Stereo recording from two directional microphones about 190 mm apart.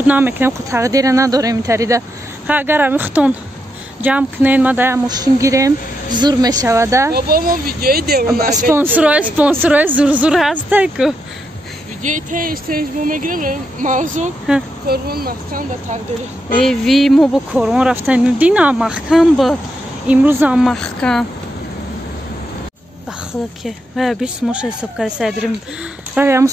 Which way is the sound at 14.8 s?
55° right (ahead or behind).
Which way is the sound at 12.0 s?
40° right (ahead or behind).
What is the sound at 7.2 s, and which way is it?
Speech, 50° right (ahead or behind).